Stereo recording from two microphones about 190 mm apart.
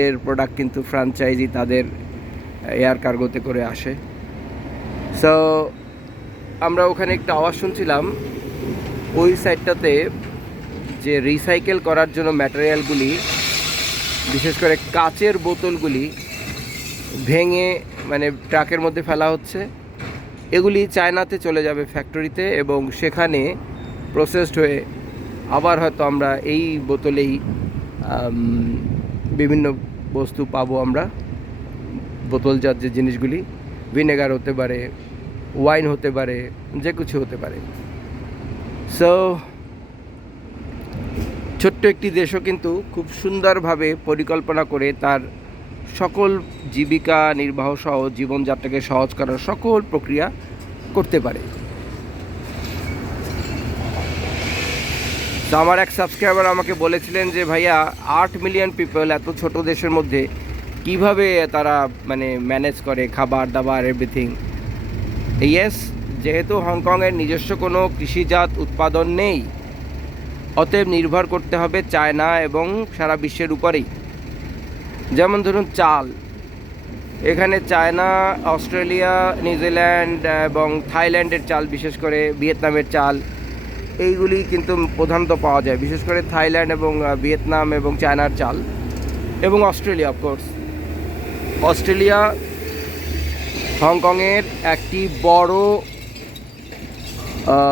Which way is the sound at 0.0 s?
10° left (ahead or behind).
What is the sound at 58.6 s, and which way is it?
Speech, 5° left (ahead or behind).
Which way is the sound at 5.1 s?
15° left (ahead or behind).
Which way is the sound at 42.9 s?
25° left (ahead or behind).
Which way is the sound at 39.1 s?
10° left (ahead or behind).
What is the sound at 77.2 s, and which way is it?
Speech, 5° left (ahead or behind).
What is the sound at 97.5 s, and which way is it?
Speech, 15° left (ahead or behind).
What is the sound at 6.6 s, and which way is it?
Speech, 5° left (ahead or behind).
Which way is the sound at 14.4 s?
5° left (ahead or behind).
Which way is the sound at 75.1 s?
5° left (ahead or behind).